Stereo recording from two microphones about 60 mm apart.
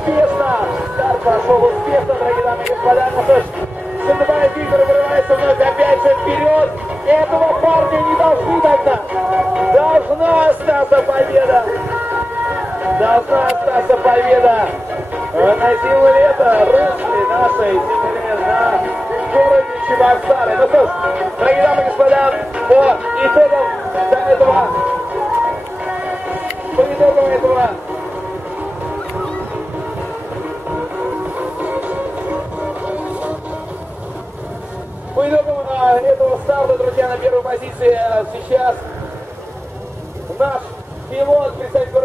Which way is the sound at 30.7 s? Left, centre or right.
Right.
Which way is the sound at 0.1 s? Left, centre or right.
Right.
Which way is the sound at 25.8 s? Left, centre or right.
Right.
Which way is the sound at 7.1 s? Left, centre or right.
Right.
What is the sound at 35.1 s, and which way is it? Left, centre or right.
Vehicle, right.